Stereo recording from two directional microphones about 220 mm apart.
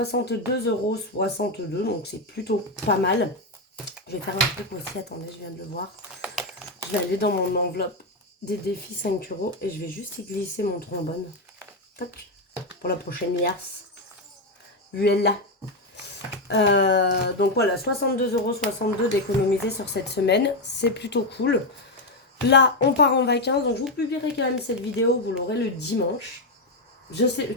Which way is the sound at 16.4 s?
55° left (ahead or behind).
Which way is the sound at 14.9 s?
50° left (ahead or behind).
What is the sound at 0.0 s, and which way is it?
Speech, 45° left (ahead or behind).